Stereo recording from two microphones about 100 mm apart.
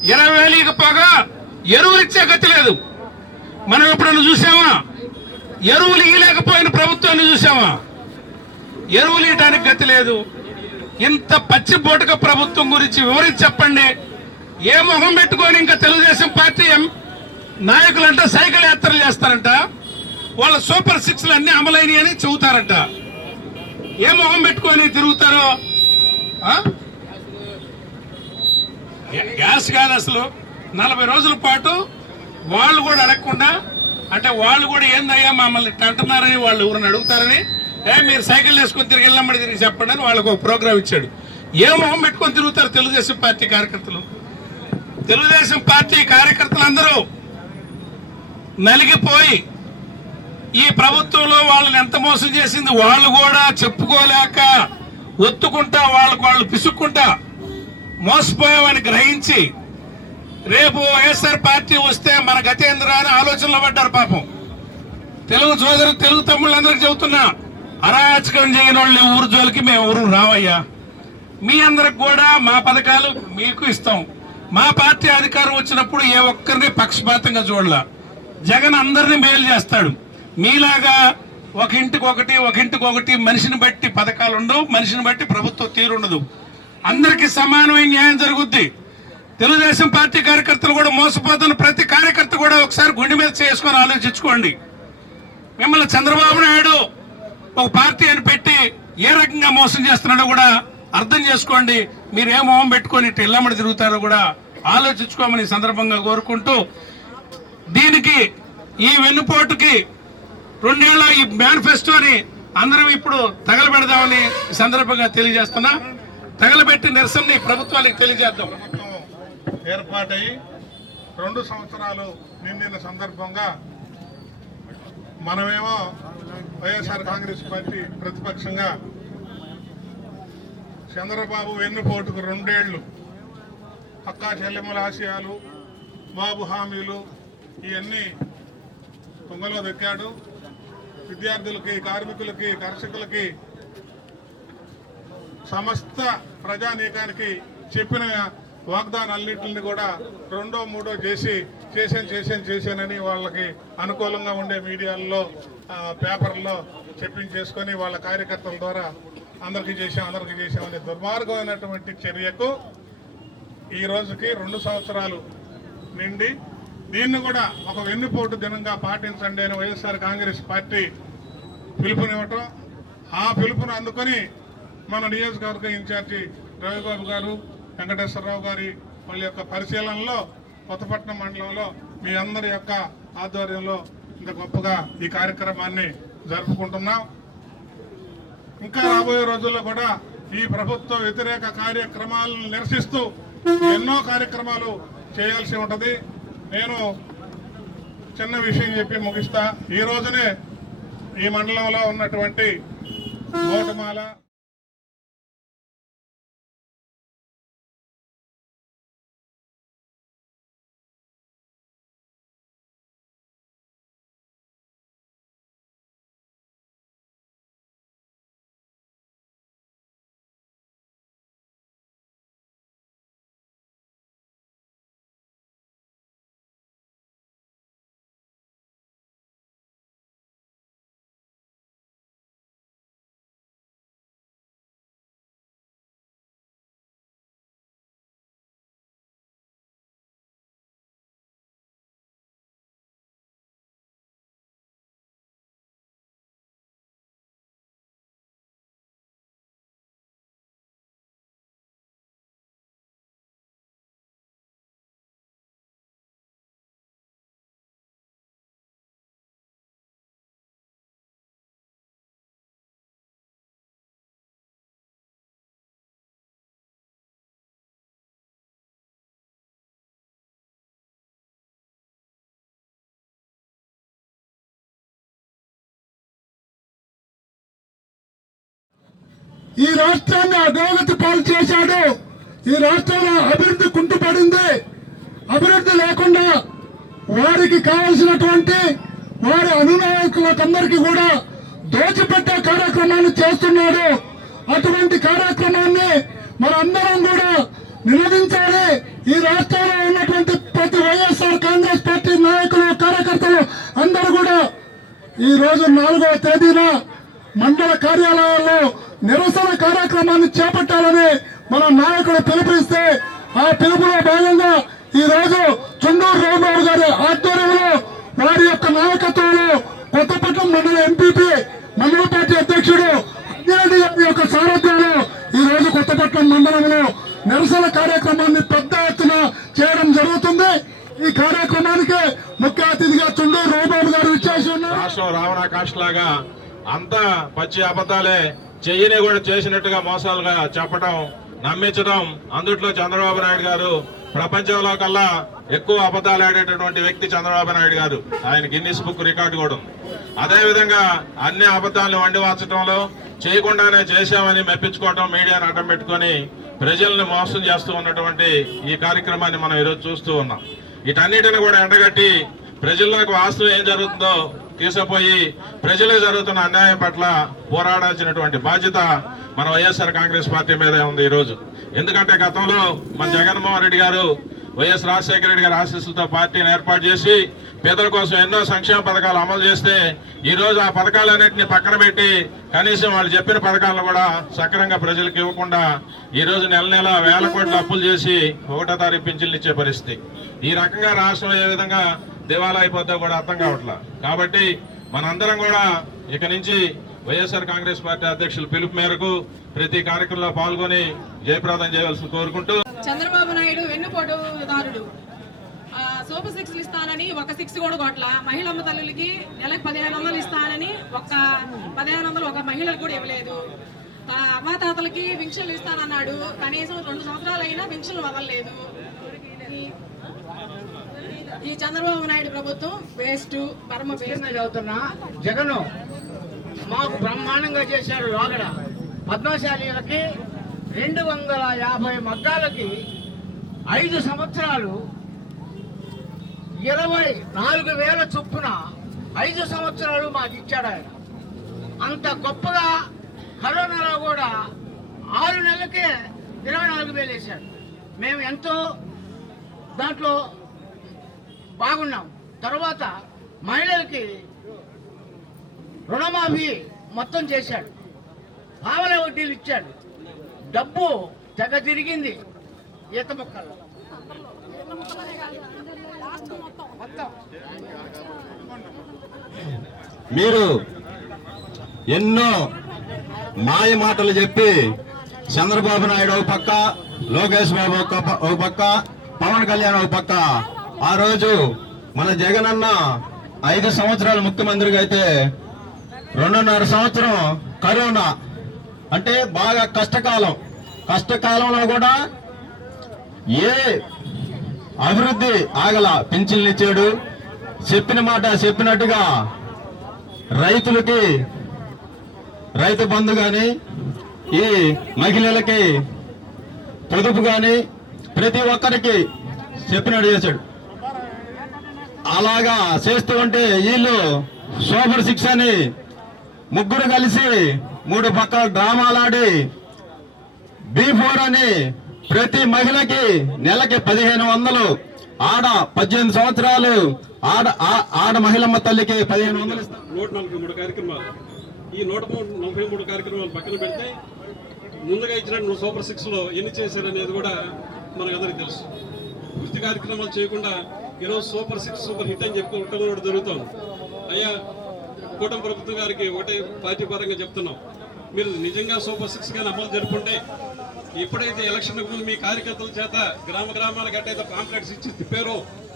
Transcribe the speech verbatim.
ఇరవై వేలకి పోగా ఎరువులు ఇచ్చే గతి లేదు. మనం ఎప్పుడన్నా చూసామా? ఎరువులు ఇవ్వలేకపోయిన ప్రభుత్వాన్ని చూసామా? ఎరువులు ఇవ్వడానికి గతి లేదు. ఇంత పచ్చి బోటక ప్రభుత్వం గురించి వివరించి చెప్పండి. ఏ మొహం పెట్టుకొని ఇంకా తెలుగుదేశం పార్టీ నాయకులంట సైకిల్ యాత్రలు చేస్తారంట, వాళ్ళ సూపర్ సిక్స్లు అన్ని అమలైనవి అని చెబుతారంట. ఏ మొహం పెట్టుకొని తిరుగుతారో. గ్యాస్ కాదు అసలు. నలభై రోజుల పాటు వాళ్ళు కూడా అడగకుండా, అంటే వాళ్ళు కూడా ఏందయ్యా మమ్మల్ని అంటున్నారని వాళ్ళు ఎవరిని అడుగుతారని, ఏ మీరు సైకిల్ వేసుకొని తిరిగి వెళ్ళమని తిరిగి చెప్పండి అని వాళ్ళకు ఒక ప్రోగ్రాం ఇచ్చాడు. ఏ మొహం పెట్టుకొని తిరుగుతారు తెలుగుదేశం పార్టీ కార్యకర్తలు? తెలుగుదేశం పార్టీ కార్యకర్తలందరూ నలిగిపోయి ఈ ప్రభుత్వంలో వాళ్ళని ఎంత మోసం చేసింది వాళ్ళు కూడా చెప్పుకోలేక ఒత్తుకుంటా వాళ్ళకు వాళ్ళు పిసుక్కుంటా మోసపోయామని గ్రహించి రేపు వైఎస్ఆర్ పార్టీ వస్తే మన గతేంద్ర అని ఆలోచనలో పడ్డారు. పాపం తెలుగు సోదరు తెలుగు తమ్ముళ్ళందరికీ చెబుతున్నా, అరాచకం చేయని వాళ్ళు ఊరు జోలికి మేము ఊరు రావయ్యా. మీ అందరికి కూడా మా పథకాలు మీకు ఇస్తాం. మా పార్టీ అధికారం వచ్చినప్పుడు ఏ ఒక్కరిని పక్షపాతంగా చూడలా. జగన్ అందరినీ మేలు చేస్తాడు. మీలాగా ఒక ఇంటికి ఒకటి ఒక ఇంటికి ఒకటి మనిషిని బట్టి పథకాలు ఉండవు, మనిషిని బట్టి ప్రభుత్వం తీరుండదు. అందరికీ సమానమైన న్యాయం జరుగుద్ది. తెలుగుదేశం పార్టీ కార్యకర్తలు కూడా మోసపోతున్న ప్రతి కార్యకర్త కూడా ఒకసారి గుండె మీద చేసుకొని ఆలోచించుకోండి. మిమ్మల్ని చంద్రబాబు నాయుడు ఒక పార్టీ అని పెట్టి ఏ రకంగా మోసం చేస్తున్నాడో కూడా అర్థం చేసుకోండి. మీరు ఏ మొహం పెట్టుకొని ఇల్లమ్మడి తిరుగుతారో కూడా ఆలోచించుకోమని సందర్భంగా కోరుకుంటూ, దీనికి ఈ వెన్నుపోటుకి రెండేళ్ల ఈ మేనిఫెస్టోని అందరం ఇప్పుడు తగలబెడదామని సందర్భంగా తెలియజేస్తున్నా. తగలబెట్టి నిరసనని ప్రభుత్వానికి తెలియజేద్దాం. ఏర్పాటై రెండు సంవత్సరాలు నిండిన సందర్భంగా మనమేమో వైఎస్ఆర్ కాంగ్రెస్ పార్టీ ప్రతిపక్షంగా చంద్రబాబు వెన్నుపోటుకు రెండేళ్లు అక్కా చెల్లెమ్మల ఆశయాలు, బాబు హామీలు ఇవన్నీ తుంగలో దొక్కాడు. విద్యార్థులకి, కార్మికులకి, కర్షకులకి, సమస్త ప్రజానీకానికి చెప్పిన వాగ్దానాలన్నింటిని కూడా రెండో మూడో చేసి చేసాను చేసాను చేశానని వాళ్ళకి అనుకూలంగా ఉండే మీడియాల్లో పేపర్లో చెప్పించేసుకొని వాళ్ళ కార్యకర్తల ద్వారా అందరికీ చేసాం అందరికీ చేసామనే దుర్మార్గమైనటువంటి చర్యకు ఈ రోజుకి రెండు సంవత్సరాలు నిండి దీన్ని కూడా ఒక వెన్నుపోటు దినంగా పాటించండి అని వైఎస్ఆర్ కాంగ్రెస్ పార్టీ పిలుపునివ్వటం, ఆ పిలుపును అందుకొని మన నియోజకవర్గ ఇన్ఛార్జి రవిబాబు గారు, వెంకటేశ్వరరావు గారి వాళ్ళ యొక్క పరిశీలనలో కొత్తపట్నం మండలంలో మీ అందరి యొక్క ఆధ్వర్యంలో ఇంత గొప్పగా ఈ కార్యక్రమాన్ని జరుపుకుంటున్నాం. ఇంకా రాబోయే రోజుల్లో కూడా ఈ ప్రభుత్వ వ్యతిరేక కార్యక్రమాలను నిరసిస్తూ ఎన్నో కార్యక్రమాలు చేయాల్సి ఉంటుంది. నేను చిన్న విషయం చెప్పి ముగిస్తా. ఈ రోజునే ఈ మండలంలో ఉన్నటువంటి ఓటుమాల ఈ రాష్ట్రాన్ని అధోగతి పాలు చేశాడు. ఈ రాష్ట్రంలో అభివృద్ధి కుంటుపడింది. అభివృద్ధి లేకుండా వారికి కావలసినటువంటి వారి అనునాయకులందరికీ కూడా దోచిపెట్టే కార్యక్రమాన్ని చేస్తున్నాడు. అటువంటి కార్యక్రమాన్ని మనందరం కూడా నిలదించాలి. ఈ రాష్ట్రంలో ఉన్నటువంటి ప్రతి వైఎస్ఆర్ కాంగ్రెస్ పార్టీ నాయకులు కార్యకర్తలు అందరూ కూడా ఈ రోజు నాలుగవ తేదీన మండల కార్యాలయాల్లో నిరసన కార్యక్రమాన్ని చేపట్టాలని మన నాయకుడు పిలుపునిస్తే ఆ పిలుపులో భాగంగా ఈ రోజు చుండూరు రాంబాబు గారి ఆధ్వర్యంలో వారి యొక్క నాయకత్వంలో కొత్తపట్నం మండల ఎంపీపీ మండల పార్టీ అధ్యక్షుడు అంజిరెడ్డి గారి యొక్క సారథ్యంలో ఈ రోజు కొత్తపట్నం మండలంలో నిరసన కార్యక్రమాన్ని పెద్ద ఎత్తున చేయడం జరుగుతుంది. ఈ కార్యక్రమానికి ముఖ్య అతిథిగా చుండూరు రాంబాబు గారు విచ్చేసి ఉన్నారు. రాష్ట్రం రావణ కాష్లాగా అంతా పచ్చి అబద్ధాలే చెయ్యని కూడా చేసినట్టుగా మోసాలుగా చెప్పడం నమ్మించడం. అందుట్లో చంద్రబాబు నాయుడు గారు ప్రపంచంలో కల్లా ఎక్కువ అబద్ధాలు ఆడేటటువంటి వ్యక్తి చంద్రబాబు నాయుడు గారు. ఆయన గిన్నిస్ బుక్ రికార్డు కూడా ఉంది. అదేవిధంగా అన్ని అబద్ధాలను వండివార్చడంలో చేయకుండానే చేశామని మెప్పించుకోవడం, మీడియాను అడ్డం పెట్టుకుని ప్రజల్ని మోసం చేస్తూ ఉన్నటువంటి ఈ కార్యక్రమాన్ని మనం ఈరోజు చూస్తూ ఉన్నాం. వీటన్నిటిని కూడా ఎండగట్టి ప్రజలకు వాస్తవం ఏం జరుగుతుందో తీసుకుపోయి ప్రజలే జరుగుతున్న అన్యాయం పట్ల పోరాడాల్సినటువంటి బాధ్యత మన వైఎస్ఆర్ కాంగ్రెస్ పార్టీ మీదే ఉంది ఈరోజు. ఎందుకంటే గతంలో మన జగన్మోహన్ రెడ్డి గారు వైఎస్ రాజశేఖర రెడ్డి గారి ఆశీస్సులతో పార్టీని ఏర్పాటు చేసి పేదల కోసం ఎన్నో సంక్షేమ పథకాలు అమలు చేస్తే ఈ రోజు ఆ పథకాలన్నింటినీ పక్కన పెట్టి కనీసం వాళ్ళు చెప్పిన పథకాలను కూడా సక్రమంగా ప్రజలకు ఇవ్వకుండా ఈ రోజు నెల నెల వేల కోట్ల అప్పులు చేసి ఒకటో తారీఖు పింఛన్లు ఇచ్చే పరిస్థితి. ఈ రకంగా రాష్ట్రం ఏ విధంగా దివాలా అయిపోతే కూడా అర్థం కావట్లా. కాబట్టి మనందరం కూడా ఇక నుంచి వైఎస్ఆర్ కాంగ్రెస్ పార్టీ అధ్యక్షుల పిలుపు మేరకు ప్రతి కార్యక్రమంలో పాల్గొని జయప్రదం చేయవలసి కోరుకుంటూ. చంద్రబాబు నాయుడు వెన్నుపోటుదారుడు. సూపర్ సిక్స్ ఇస్తానని ఒక సిక్స్ కూడా కొట్ల. మహిళమ్మ తల్లులకి నెలకు పదిహేను వందలు ఇస్తానని ఒక పదిహేను వందలు ఒక మహిళలు కూడా ఇవ్వలేదు. అవ్వాతాతలకి పింఛన్లు ఇస్తానన్నాడు. కనీసం రెండు సంవత్సరాలు అయినా పింఛన్లు వదలలేదు. ఈ చంద్రబాబు నాయుడు ప్రభుత్వం వేస్ట్ పరమ వేస్ట్ చదువుతున్నా. జగన్ మాకు బ్రహ్మాండంగా చేశాడు. లోగడ పద్మశాలీలకి రెండు వందల యాభై మగ్గాలకి ఐదు సంవత్సరాలు ఇరవై నాలుగు వేల చొప్పున ఐదు సంవత్సరాలు మాకు ఇచ్చాడు ఆయన. అంత గొప్పగా కరోనాలో కూడా ఆరు నెలలకే ఇరవై నాలుగు వేలు వేశాడు. మేము ఎంతో దాంట్లో బాగున్నాం. తర్వాత మహిళలకి రుణమాఫీ మొత్తం చేశాడు. పావల వడ్డీలు ఇచ్చాడు. డబ్బు తెగ తిరిగింది ఈత మొక్కల్లో మొత్తం. మీరు ఎన్నో మాయ మాటలు చెప్పి చంద్రబాబు నాయుడు ఒక పక్క, లోకేష్ బాబు ఒక పక్క, పవన్ కళ్యాణ్ ఒక పక్క. ఆ రోజు మన జగన్ అన్న ఐదు సంవత్సరాలు ముఖ్యమంత్రిగా అయితే రెండున్నర సంవత్సరం కరోనా అంటే బాగా కష్టకాలం. కష్టకాలంలో కూడా ఏ అభివృద్ధి ఆగల. పింఛన్లు ఇచ్చాడు. చెప్పిన మాట చెప్పినట్టుగా రైతులకి రైతు బంధు కానీ, ఈ మహిళలకి పొదుపు కానీ ప్రతి ఒక్కరికి చెప్పినట్టు చేశాడు. అలాగా చేస్తూ ఉంటే వీళ్ళు సూపర్ సిక్స్ అని ముగ్గురు కలిసి మూడు పక్కల డ్రామాలాడి బీ ఫోర్ అని ప్రతి మహిళకి నెలకి పదిహేను వందలు ఆడ పద్దెనిమిది సంవత్సరాలు ఆడ ఆడ మహిళమ్మ తల్లికి పదిహేను వందలు ఇస్తారు. నూట నలభై మూడు కార్యక్రమాలు ఈ నూట నలభై మూడు కార్యక్రమాలు పక్కన పెడితే ముందుగా ఇచ్చిన సూపర్ సిక్స్ లో ఎన్ని చేశారనేది కూడా మనకందరికి తెలుసు. వృత్తి కార్యక్రమాలు చేయకుండా ఈరోజు సూపర్ సిక్స్ సూపర్ హిట్ అని చెప్పుకోవడం కూడా జరుగుతుంది. అయ్యా కూటమి ప్రభుత్వం గారికి ఒకటే పార్టీ పరంగా చెప్తున్నాం, మీరు నిజంగా సూపర్ సిక్స్ గానీ అమలు జరుపుకుంటే ఎప్పుడైతే ఎలక్షన్ మీ కార్యకర్తల చేత గ్రామ గ్రామాలకు ఎట్టయితే పాంప్లెట్స్ ఇచ్చి తిప్పారో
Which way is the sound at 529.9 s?
45° left (ahead or behind).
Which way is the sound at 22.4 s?
25° left (ahead or behind).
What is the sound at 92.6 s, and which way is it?
A man's voice, 25° left (ahead or behind).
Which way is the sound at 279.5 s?
60° left (ahead or behind).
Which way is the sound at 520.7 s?
60° left (ahead or behind).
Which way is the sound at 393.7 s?
70° left (ahead or behind).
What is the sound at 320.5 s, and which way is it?
A man's voice, 70° left (ahead or behind).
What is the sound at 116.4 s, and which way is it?
A man's voice, 40° left (ahead or behind).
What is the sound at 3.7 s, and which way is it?
A man's voice, 30° left (ahead or behind).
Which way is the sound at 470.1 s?
60° left (ahead or behind).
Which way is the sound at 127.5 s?
55° left (ahead or behind).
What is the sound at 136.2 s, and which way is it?
Speech, 55° left (ahead or behind).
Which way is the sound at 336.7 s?
65° left (ahead or behind).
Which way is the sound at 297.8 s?
75° left (ahead or behind).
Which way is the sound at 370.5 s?
65° left (ahead or behind).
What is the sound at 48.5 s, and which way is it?
A man's voice, 30° left (ahead or behind).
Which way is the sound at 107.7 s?
30° left (ahead or behind).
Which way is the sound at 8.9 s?
30° left (ahead or behind).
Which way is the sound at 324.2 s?
55° left (ahead or behind).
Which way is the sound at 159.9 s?
50° left (ahead or behind).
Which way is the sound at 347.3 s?
70° left (ahead or behind).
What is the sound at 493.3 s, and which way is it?
A man's voice, 65° left (ahead or behind).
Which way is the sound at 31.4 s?
25° left (ahead or behind).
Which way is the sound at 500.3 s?
60° left (ahead or behind).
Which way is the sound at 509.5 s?
65° left (ahead or behind).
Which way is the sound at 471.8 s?
60° left (ahead or behind).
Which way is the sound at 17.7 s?
25° left (ahead or behind).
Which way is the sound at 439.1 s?
60° left (ahead or behind).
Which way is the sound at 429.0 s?
65° left (ahead or behind).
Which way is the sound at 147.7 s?
55° left (ahead or behind).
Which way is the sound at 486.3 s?
65° left (ahead or behind).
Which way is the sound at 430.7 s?
55° left (ahead or behind).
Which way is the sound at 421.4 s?
45° left (ahead or behind).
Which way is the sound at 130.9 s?
50° left (ahead or behind).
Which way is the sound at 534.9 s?
50° left (ahead or behind).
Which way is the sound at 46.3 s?
30° left (ahead or behind).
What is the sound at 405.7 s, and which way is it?
A woman's voice, 45° left (ahead or behind).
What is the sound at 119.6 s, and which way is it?
Speech, 65° left (ahead or behind).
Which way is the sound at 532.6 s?
50° left (ahead or behind).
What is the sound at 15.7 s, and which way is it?
A man's voice, 20° left (ahead or behind).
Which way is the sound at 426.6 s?
70° left (ahead or behind).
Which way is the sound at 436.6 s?
55° left (ahead or behind).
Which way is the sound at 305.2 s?
55° left (ahead or behind).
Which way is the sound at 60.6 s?
30° left (ahead or behind).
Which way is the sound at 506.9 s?
65° left (ahead or behind).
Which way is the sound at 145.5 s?
55° left (ahead or behind).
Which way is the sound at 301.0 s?
65° left (ahead or behind).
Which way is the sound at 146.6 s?
45° left (ahead or behind).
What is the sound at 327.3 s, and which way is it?
A man's voice, 55° left (ahead or behind).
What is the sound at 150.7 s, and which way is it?
A man's voice, 60° left (ahead or behind).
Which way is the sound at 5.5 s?
30° left (ahead or behind).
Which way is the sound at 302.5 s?
60° left (ahead or behind).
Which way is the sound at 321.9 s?
55° left (ahead or behind).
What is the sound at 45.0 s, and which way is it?
A man's voice, 35° left (ahead or behind).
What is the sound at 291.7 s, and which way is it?
A man's voice, 55° left (ahead or behind).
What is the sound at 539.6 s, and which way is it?
A man's voice, 50° left (ahead or behind).